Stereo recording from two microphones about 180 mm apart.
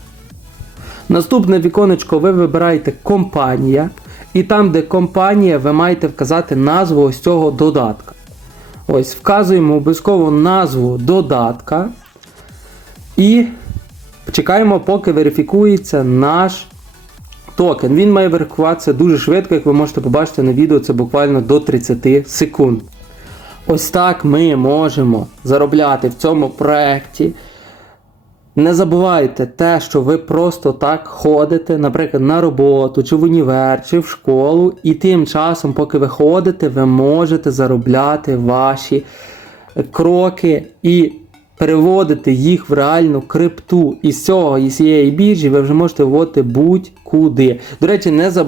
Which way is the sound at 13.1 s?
15° right (ahead or behind).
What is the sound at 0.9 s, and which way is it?
Speech, 10° right (ahead or behind).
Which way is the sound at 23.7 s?
20° right (ahead or behind).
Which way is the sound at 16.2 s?
20° right (ahead or behind).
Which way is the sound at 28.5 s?
15° right (ahead or behind).